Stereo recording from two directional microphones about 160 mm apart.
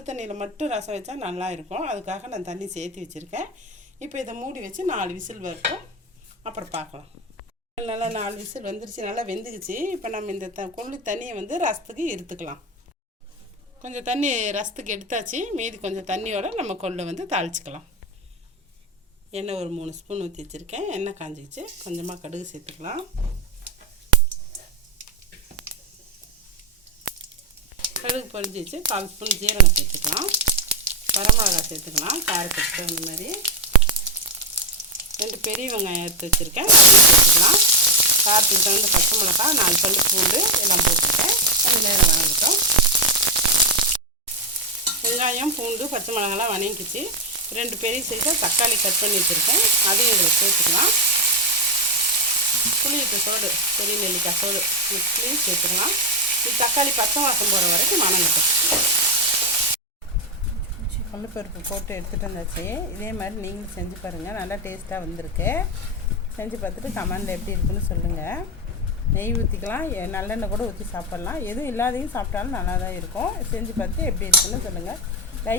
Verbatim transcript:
தண்ணியில் மட்டும் ரசம் வச்சா நல்லா இருக்கும். அதுக்காக நான் தண்ணி சேர்த்து வச்சுருக்கேன். இப்போ இதை மூடி வச்சு நாலு விசில் வரட்டும், அப்புறம் பார்க்கலாம். நல்லா நாலு விசில் வந்துருச்சு, நல்லா வெந்துக்குச்சு. இப்போ நம்ம இந்த த கொள்ளு தண்ணியை வந்து ரசத்துக்கு எடுத்துக்கலாம். கொஞ்சம் தண்ணி ரசத்துக்கு எடுத்தாச்சு, மீதி கொஞ்சம் தண்ணியோடு நம்ம கொள்ளை வந்து தாளிச்சிக்கலாம். எண்ணெய் ஒரு மூணு ஸ்பூன் ஊற்றி வச்சுருக்கேன். எண்ணெய் காஞ்சிச்சு, கொஞ்சமாக கடுகு சேர்த்துக்கலாம். கடுகு பொரிஞ்சிச்சு, கால் ஸ்பூன் ஜீரகம் சேர்த்துக்கலாம். வரமிளகாய் சேர்த்துக்கலாம், காரத்துக்கு தகுந்த மாதிரி. ரெண்டு பெரிய வெங்காயம் எடுத்து வச்சுருக்கேன், சேர்த்துக்கலாம். காரத்துக்கு தகுந்த பச்சை மிளகாய், நாலு பல் பூண்டு எல்லாம் போட்டுருக்கேன். கொஞ்சம் நேரம் வணங்கட்டும். வெங்காயம், பூண்டு, பச்சை மிளகாலாம் வணங்கிச்சு. ரெண்டு பெரிய சைஸாக தக்காளி கட் பண்ணி வச்சுருக்கேன், அதையும் இதில் சேர்த்துக்கலாம். புளியத்து சோடு, பெரிய நெல்லிக்காய் சோடு மிக்ஸ்லையும் சேர்த்துக்கலாம். இது தக்காளி பச்சை வாசம் போகிற வரைக்கும் வணங்கட்டும். கடலைப்பருப்பு போட்டு எடுத்துகிட்டு வந்தாச்சு. இதே மாதிரி நீங்களும் செஞ்சு பாருங்கள், நல்லா டேஸ்ட்டாக வந்திருக்கு. செஞ்சு பார்த்துட்டு கமெண்டில் எப்படி இருக்குன்னு சொல்லுங்கள். நெய் ஊற்றிக்கலாம், நல்லெண்ணெய் கூட ஊற்றி சாப்பிட்லாம். எதுவும் இல்லாதையும் சாப்பிட்டாலும் நல்லா தான் இருக்கும். செஞ்சு பார்த்து எப்படி இருக்குன்னு சொல்லுங்கள்.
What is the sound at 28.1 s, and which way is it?
Speech, 40° right (ahead or behind).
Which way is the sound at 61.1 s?
20° left (ahead or behind).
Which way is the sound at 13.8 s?
50° right (ahead or behind).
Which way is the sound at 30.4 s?
5° right (ahead or behind).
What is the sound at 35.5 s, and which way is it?
Speech, 50° right (ahead or behind).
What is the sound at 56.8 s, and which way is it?
Frying, 35° right (ahead or behind).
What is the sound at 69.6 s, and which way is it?
Speech, 15° left (ahead or behind).